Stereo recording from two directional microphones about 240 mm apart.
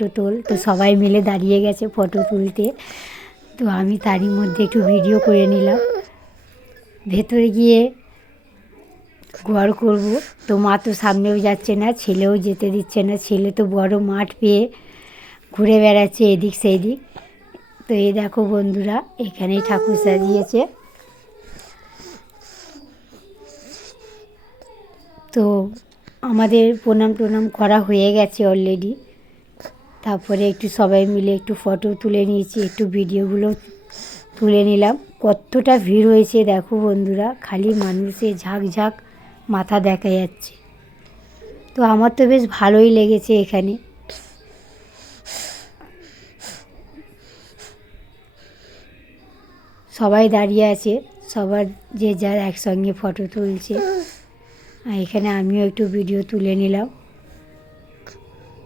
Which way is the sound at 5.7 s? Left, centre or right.
Right.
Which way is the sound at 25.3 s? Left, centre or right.
Centre.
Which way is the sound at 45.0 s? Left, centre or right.
Right.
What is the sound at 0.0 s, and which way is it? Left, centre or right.
A woman's voice, centre.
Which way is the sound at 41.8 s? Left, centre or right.
Centre.